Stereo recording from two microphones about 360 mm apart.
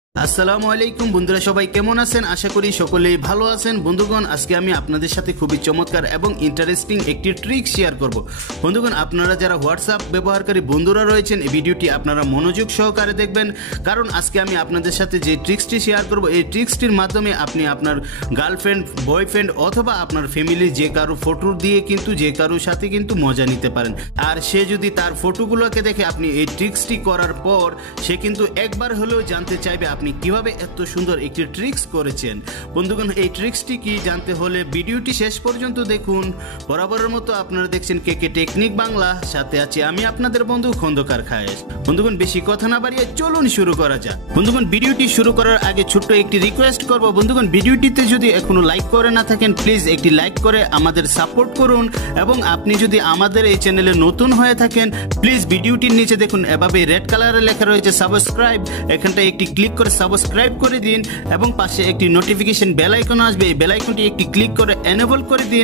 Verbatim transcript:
আসসালামু আলাইকুম বন্ধুরা, সবাই কেমন আছেন? আশা করি সকলেই ভালো আছেন। বন্ধুগণ, আজকে আমি আপনাদের সাথে খুবই চমৎকার এবং ইন্টারেস্টিং একটি ট্রিক শেয়ার করব। বন্ধুগণ, আপনারা যারা হোয়াটসঅ্যাপ ব্যবহারকারী বন্ধুরা রয়েছেন, এই ভিডিওটি আপনারা মনোযোগ সহকারে দেখবেন, কারণ আজকে আমি আপনাদের সাথে যে ট্রিক্সটি শেয়ার করব, এই ট্রিক্সটির মাধ্যমে আপনি আপনার গার্লফ্রেন্ড, বয়ফ্রেন্ড অথবা আপনার ফ্যামিলির যে কারো ফটো দিয়ে কিন্তু যে কারোর সাথে কিন্তু মজা নিতে পারেন। আর সে যদি তার ফটোগুলোকে দেখে আপনি এই ট্রিক্সটি করার পর সে কিন্তু একবার হলেও জানতে চাইবে আপনি কিভাবে এত সুন্দর একটি ট্রিক্স করেছেন। বন্ধুগণ, এই ট্রিক্সটি কি জানতে হলে ভিডিওটি শেষ পর্যন্ত দেখুন। বরাবরের মতো আপনারা দেখছেন কে কে টেকনিক বাংলা, সাথে আছে আমি আপনাদের বন্ধু খন্দকার খায়েশ। বন্ধুগণ, বেশি কথা না বাড়িয়ে চলুন শুরু করা যাক। বন্ধুগণ, ভিডিওটি শুরু করার আগে ছোট্ট একটি রিকোয়েস্ট করব। বন্ধুগণ, ভিডিওটিতে যদি এখনো লাইক করে না থাকেন, প্লিজ একটি লাইক করে আমাদের সাপোর্ট করুন, এবং আপনি যদি আমাদের এই চ্যানেলে নতুন হয়ে থাকেন, প্লিজ ভিডিওটির নিচে দেখুন এভাবে রেড কালারে লেখা রয়েছে সাবস্ক্রাইব, এখানটা একটি ক্লিক করে সাবস্ক্রাইব করে দিন, এবং পাশে একটি নোটিফিকেশন বেল আইকন আসবে, এই বেল আইকনটি একটি ক্লিক করে এনেবল করে দিন,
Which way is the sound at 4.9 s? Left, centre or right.
Right.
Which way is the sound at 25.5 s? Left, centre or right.
Right.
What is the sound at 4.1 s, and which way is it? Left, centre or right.
Speech, right.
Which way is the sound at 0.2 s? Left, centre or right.
Right.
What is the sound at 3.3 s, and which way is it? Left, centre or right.
Speech, right.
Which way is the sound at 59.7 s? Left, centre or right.
Right.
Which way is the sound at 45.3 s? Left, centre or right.
Right.